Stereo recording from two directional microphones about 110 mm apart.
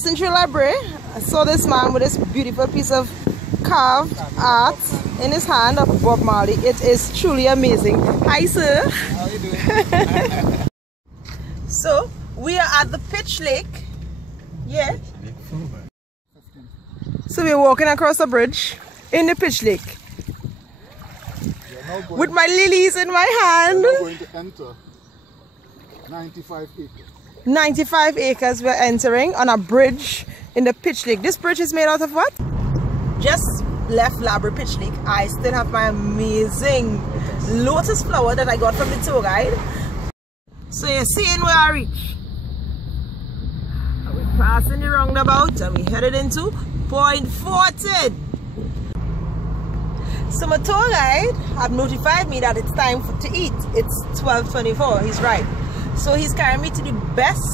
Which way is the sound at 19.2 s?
10° left (ahead or behind).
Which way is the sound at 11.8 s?
10° right (ahead or behind).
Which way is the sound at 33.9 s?
5° right (ahead or behind).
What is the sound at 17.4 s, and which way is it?
Speech, 10° left (ahead or behind).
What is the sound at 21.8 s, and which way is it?
Speech, centre (ahead or behind).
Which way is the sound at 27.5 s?
15° right (ahead or behind).